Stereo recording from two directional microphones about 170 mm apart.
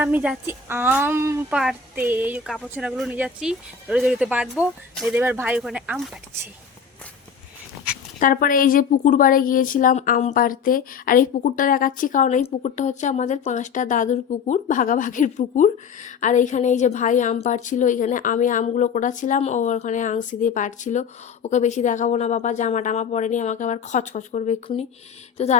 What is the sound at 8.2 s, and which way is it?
A woman's voice, 55° left (ahead or behind).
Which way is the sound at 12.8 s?
45° left (ahead or behind).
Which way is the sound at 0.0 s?
10° right (ahead or behind).